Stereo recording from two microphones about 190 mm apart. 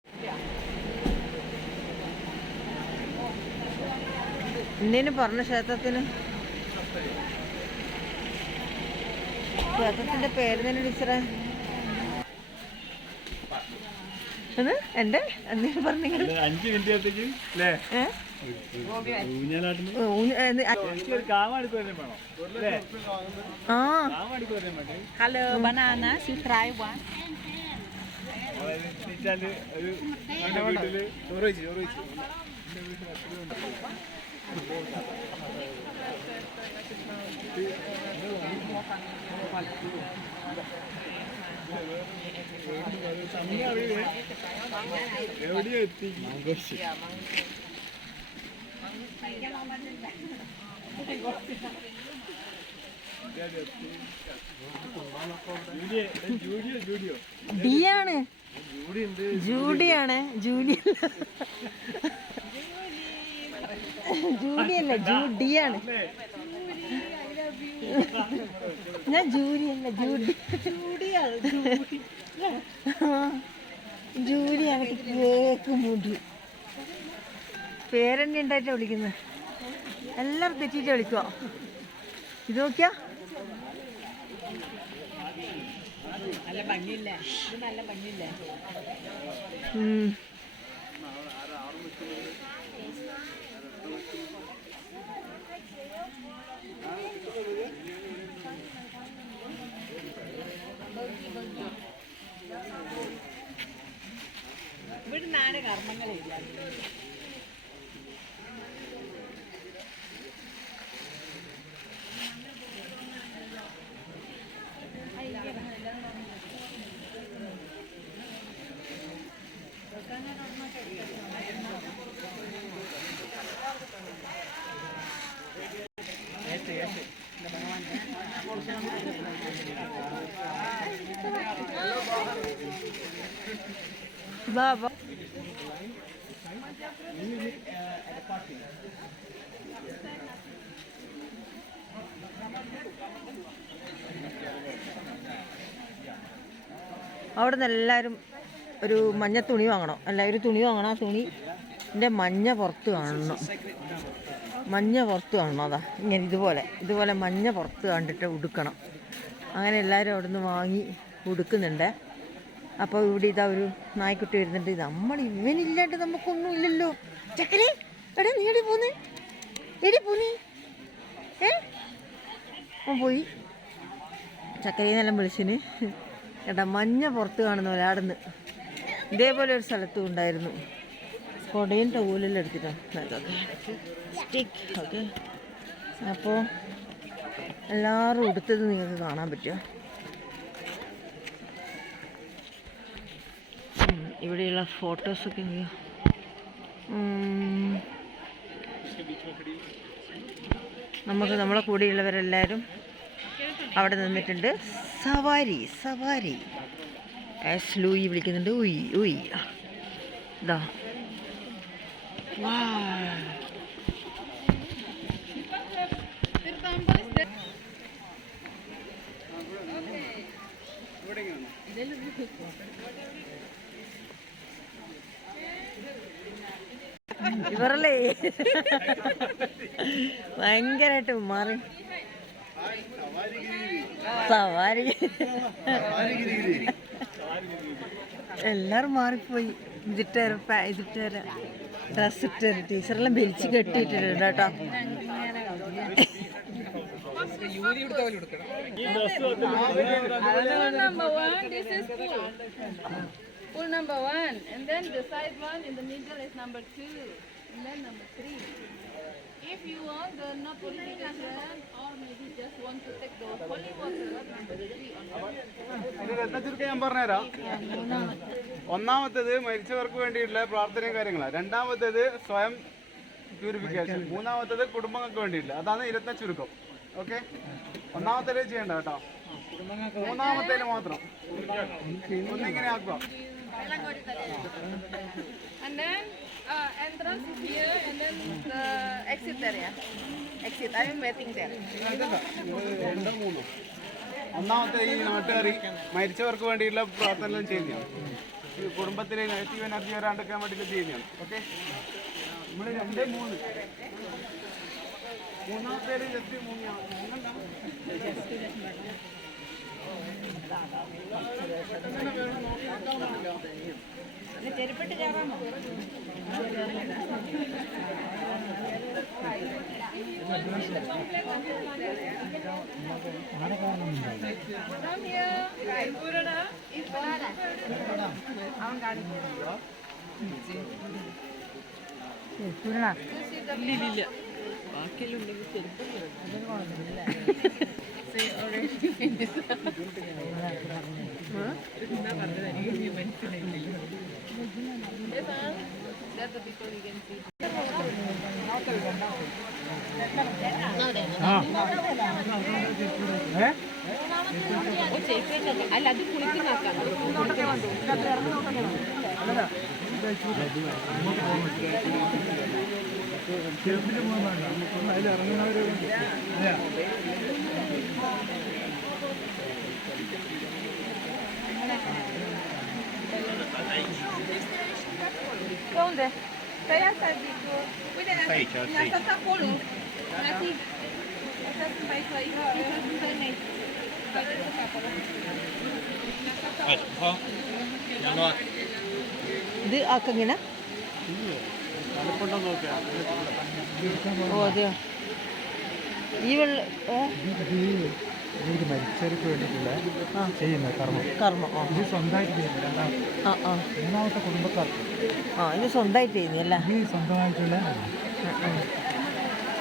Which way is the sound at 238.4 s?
15° left (ahead or behind).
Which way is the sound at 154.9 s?
25° left (ahead or behind).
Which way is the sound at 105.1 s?
40° right (ahead or behind).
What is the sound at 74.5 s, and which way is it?
Speech, 25° left (ahead or behind).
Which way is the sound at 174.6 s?
25° left (ahead or behind).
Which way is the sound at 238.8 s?
5° left (ahead or behind).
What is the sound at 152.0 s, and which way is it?
Speech, 20° left (ahead or behind).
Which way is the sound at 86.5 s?
40° right (ahead or behind).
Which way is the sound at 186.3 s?
20° left (ahead or behind).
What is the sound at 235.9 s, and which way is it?
Speech, 60° right (ahead or behind).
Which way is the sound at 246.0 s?
20° left (ahead or behind).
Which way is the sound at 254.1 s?
10° left (ahead or behind).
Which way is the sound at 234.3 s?
25° left (ahead or behind).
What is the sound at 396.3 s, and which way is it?
Speech, centre (ahead or behind).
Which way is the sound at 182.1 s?
20° left (ahead or behind).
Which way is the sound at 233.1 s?
55° right (ahead or behind).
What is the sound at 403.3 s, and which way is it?
Speech, 30° left (ahead or behind).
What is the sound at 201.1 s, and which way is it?
A man's voice, 5° left (ahead or behind).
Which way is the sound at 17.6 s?
10° left (ahead or behind).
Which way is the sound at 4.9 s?
Centre (ahead or behind).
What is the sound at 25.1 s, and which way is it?
A woman's voice, 15° right (ahead or behind).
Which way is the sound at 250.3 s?
55° left (ahead or behind).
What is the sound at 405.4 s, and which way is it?
Speech, 5° left (ahead or behind).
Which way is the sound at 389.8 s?
10° right (ahead or behind).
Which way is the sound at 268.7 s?
5° left (ahead or behind).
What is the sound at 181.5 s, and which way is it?
Speech, 25° left (ahead or behind).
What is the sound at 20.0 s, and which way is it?
A woman's voice, 10° left (ahead or behind).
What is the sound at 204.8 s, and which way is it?
Speech, 15° left (ahead or behind).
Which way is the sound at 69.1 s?
15° left (ahead or behind).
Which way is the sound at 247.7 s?
50° left (ahead or behind).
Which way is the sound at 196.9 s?
5° left (ahead or behind).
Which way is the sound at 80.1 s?
10° left (ahead or behind).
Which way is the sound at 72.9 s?
15° left (ahead or behind).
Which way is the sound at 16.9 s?
30° right (ahead or behind).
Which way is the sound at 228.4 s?
60° left (ahead or behind).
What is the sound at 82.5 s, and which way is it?
Speech, 15° left (ahead or behind).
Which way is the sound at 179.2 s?
15° left (ahead or behind).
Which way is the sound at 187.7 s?
15° left (ahead or behind).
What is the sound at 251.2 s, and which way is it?
A woman's voice, 35° left (ahead or behind).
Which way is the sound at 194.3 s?
5° left (ahead or behind).